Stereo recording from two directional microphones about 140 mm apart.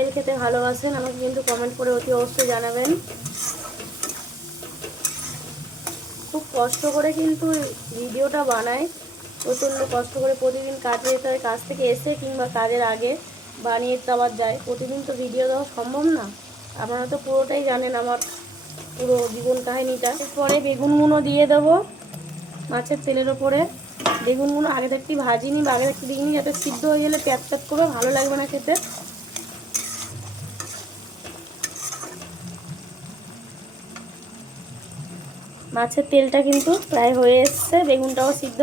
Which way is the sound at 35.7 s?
15° right (ahead or behind).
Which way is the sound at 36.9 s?
25° right (ahead or behind).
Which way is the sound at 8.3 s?
20° right (ahead or behind).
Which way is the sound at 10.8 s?
25° right (ahead or behind).